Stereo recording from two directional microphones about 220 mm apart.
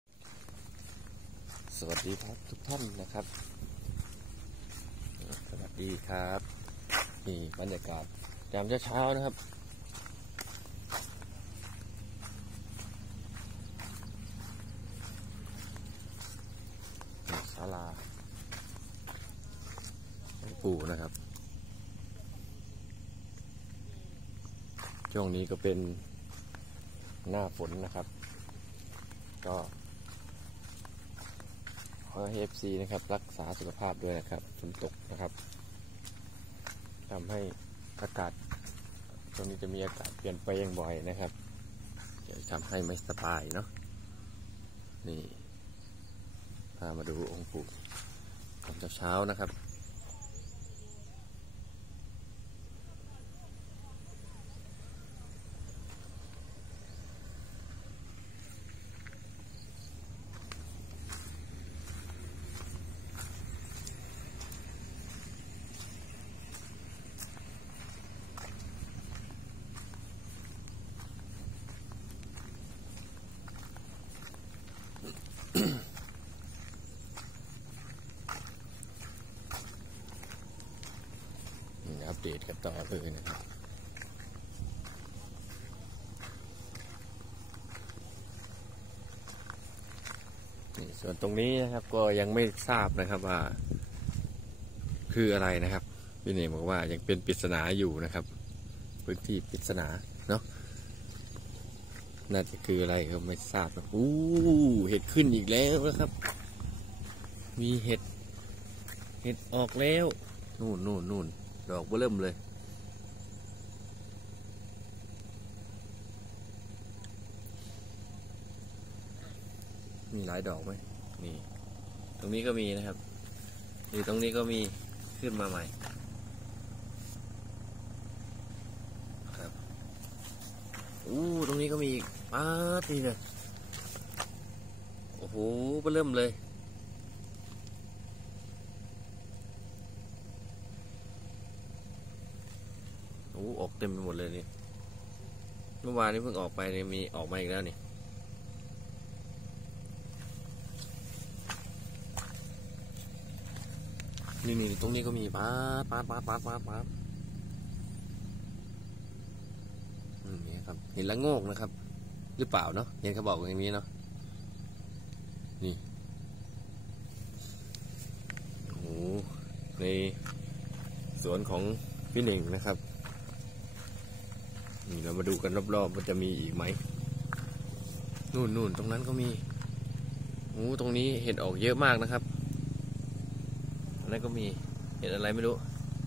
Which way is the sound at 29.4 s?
20° right (ahead or behind).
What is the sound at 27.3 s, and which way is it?
Speech, 20° right (ahead or behind).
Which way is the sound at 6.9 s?
15° right (ahead or behind).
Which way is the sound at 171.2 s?
10° right (ahead or behind).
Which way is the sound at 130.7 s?
5° right (ahead or behind).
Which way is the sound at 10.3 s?
15° right (ahead or behind).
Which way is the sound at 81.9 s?
20° right (ahead or behind).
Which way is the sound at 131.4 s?
5° right (ahead or behind).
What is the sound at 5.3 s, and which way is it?
Pig, 10° right (ahead or behind).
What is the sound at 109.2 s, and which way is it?
Speech, 35° right (ahead or behind).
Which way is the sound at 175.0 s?
10° right (ahead or behind).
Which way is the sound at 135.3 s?
Centre (ahead or behind).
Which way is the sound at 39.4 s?
20° right (ahead or behind).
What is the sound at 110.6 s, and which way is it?
Speech, 15° right (ahead or behind).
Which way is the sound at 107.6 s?
30° right (ahead or behind).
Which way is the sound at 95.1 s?
5° right (ahead or behind).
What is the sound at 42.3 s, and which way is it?
Speech, 20° right (ahead or behind).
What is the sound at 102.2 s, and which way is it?
Speech, 25° right (ahead or behind).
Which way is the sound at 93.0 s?
10° right (ahead or behind).